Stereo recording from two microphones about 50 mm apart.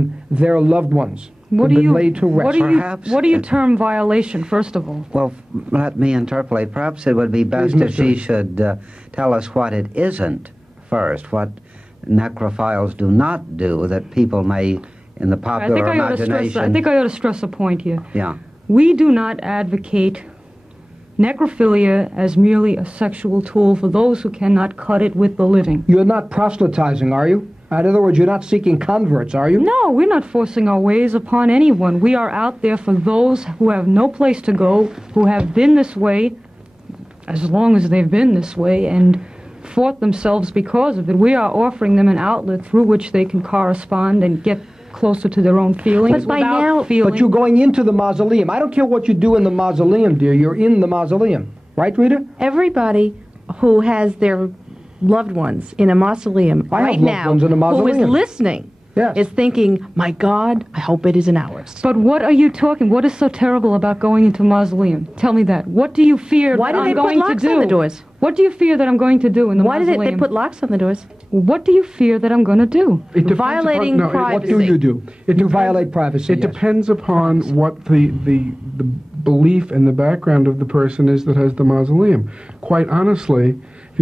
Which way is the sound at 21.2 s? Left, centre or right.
Right.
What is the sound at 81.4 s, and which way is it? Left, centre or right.
A man's voice, right.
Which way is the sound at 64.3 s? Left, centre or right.
Centre.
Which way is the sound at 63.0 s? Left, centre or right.
Centre.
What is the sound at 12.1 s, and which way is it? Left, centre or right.
Speech, centre.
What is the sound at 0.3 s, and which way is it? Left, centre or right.
Speech, right.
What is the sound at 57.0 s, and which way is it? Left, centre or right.
A man's voice, centre.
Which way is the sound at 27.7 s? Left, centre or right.
Right.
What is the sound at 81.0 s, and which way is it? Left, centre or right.
A woman's voice, centre.